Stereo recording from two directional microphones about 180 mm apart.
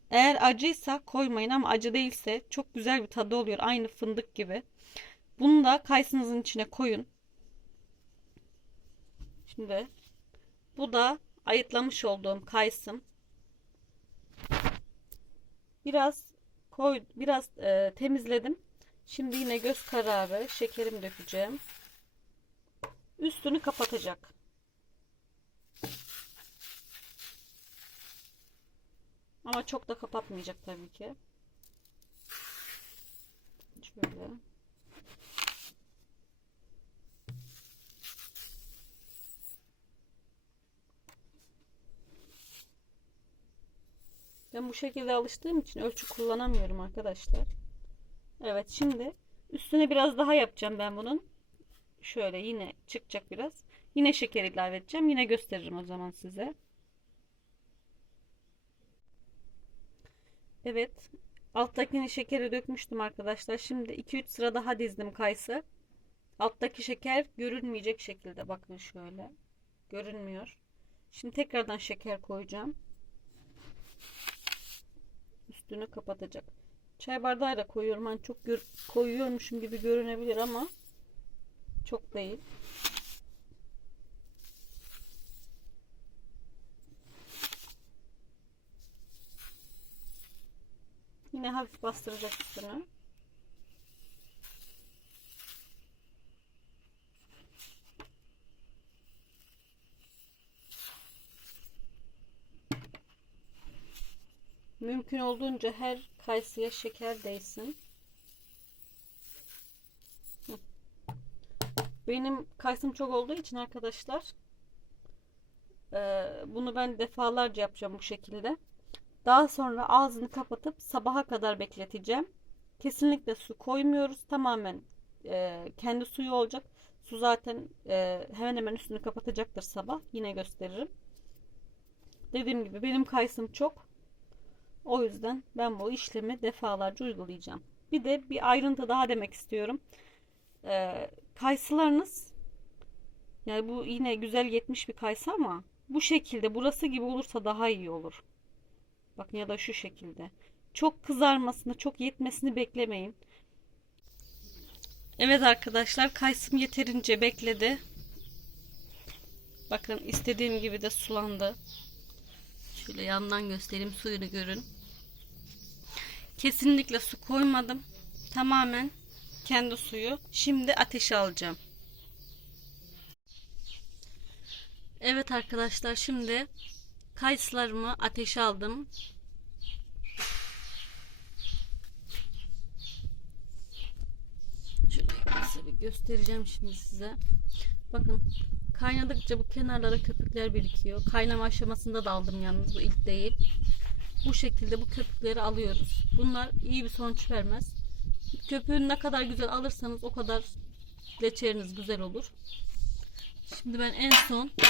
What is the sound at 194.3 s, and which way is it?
Speech, 10° right (ahead or behind).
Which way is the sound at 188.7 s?
5° right (ahead or behind).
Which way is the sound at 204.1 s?
45° right (ahead or behind).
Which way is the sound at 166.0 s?
10° right (ahead or behind).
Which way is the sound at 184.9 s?
35° right (ahead or behind).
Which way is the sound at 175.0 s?
10° right (ahead or behind).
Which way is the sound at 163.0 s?
5° right (ahead or behind).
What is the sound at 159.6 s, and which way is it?
A woman's voice, 5° right (ahead or behind).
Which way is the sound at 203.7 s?
55° right (ahead or behind).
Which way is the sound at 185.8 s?
10° right (ahead or behind).